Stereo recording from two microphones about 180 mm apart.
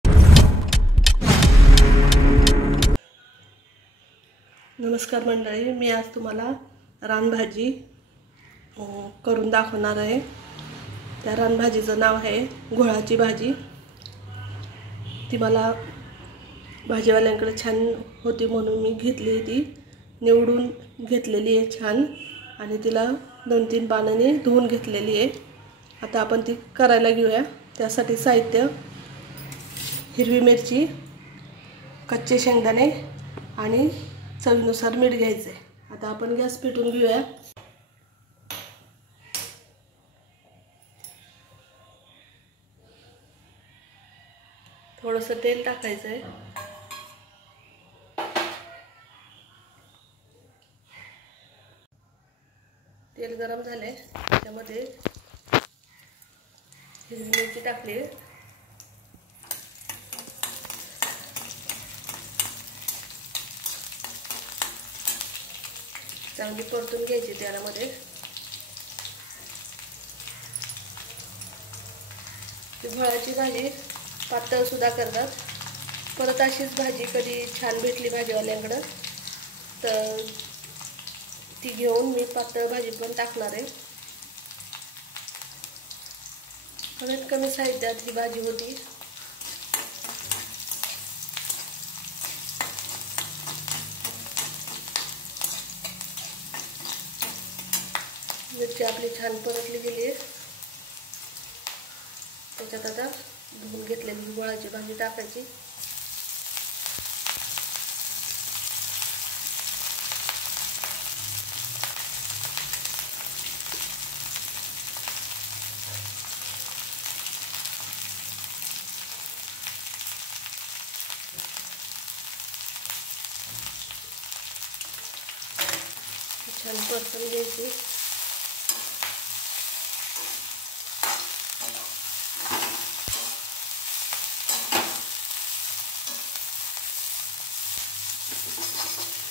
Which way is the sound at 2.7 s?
Centre (ahead or behind).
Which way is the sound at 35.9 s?
35° right (ahead or behind).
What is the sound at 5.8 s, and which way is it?
A woman's voice, 35° right (ahead or behind).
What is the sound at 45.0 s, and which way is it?
A woman's voice, 40° right (ahead or behind).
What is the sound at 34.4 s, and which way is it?
A woman's voice, 20° right (ahead or behind).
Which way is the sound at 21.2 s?
30° right (ahead or behind).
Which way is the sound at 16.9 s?
30° right (ahead or behind).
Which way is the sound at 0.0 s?
Centre (ahead or behind).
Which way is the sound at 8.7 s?
35° right (ahead or behind).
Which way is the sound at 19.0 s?
30° right (ahead or behind).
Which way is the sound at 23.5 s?
30° right (ahead or behind).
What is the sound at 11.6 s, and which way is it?
A woman's voice, 35° right (ahead or behind).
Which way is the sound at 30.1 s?
25° right (ahead or behind).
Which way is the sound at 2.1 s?
15° right (ahead or behind).